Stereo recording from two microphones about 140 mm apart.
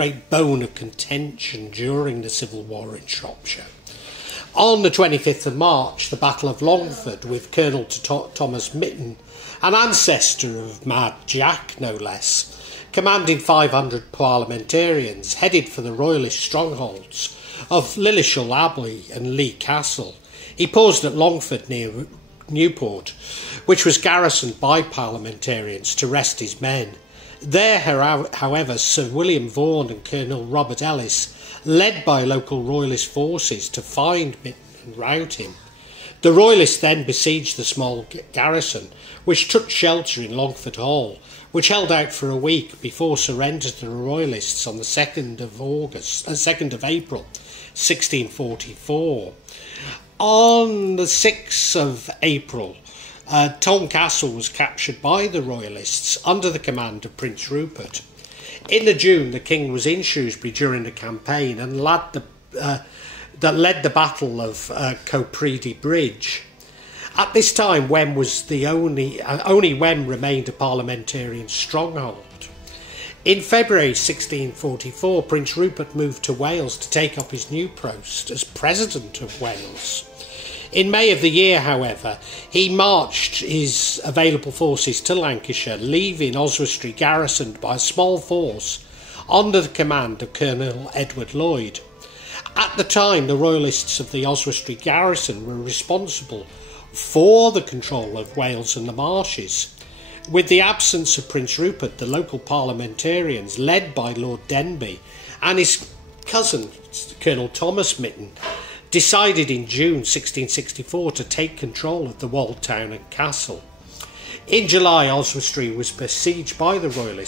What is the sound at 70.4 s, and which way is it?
A man's voice, 45° left (ahead or behind).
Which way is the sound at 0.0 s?
45° left (ahead or behind).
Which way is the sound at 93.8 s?
45° left (ahead or behind).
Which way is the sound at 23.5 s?
45° left (ahead or behind).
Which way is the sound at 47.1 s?
45° left (ahead or behind).